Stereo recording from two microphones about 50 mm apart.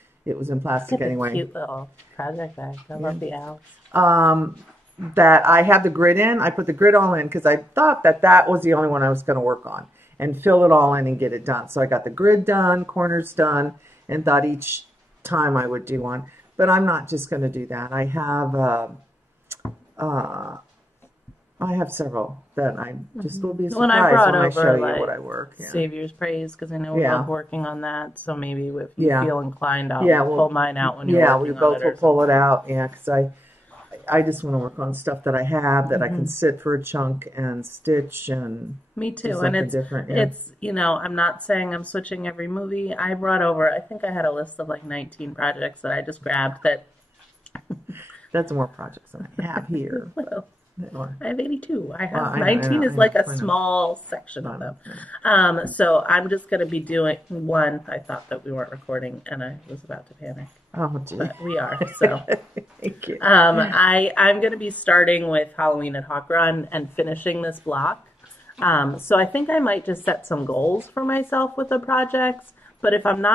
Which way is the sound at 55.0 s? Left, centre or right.
Left.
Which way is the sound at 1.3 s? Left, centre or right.
Left.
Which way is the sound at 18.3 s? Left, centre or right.
Right.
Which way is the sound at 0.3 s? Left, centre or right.
Right.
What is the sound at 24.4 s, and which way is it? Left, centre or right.
Speech, right.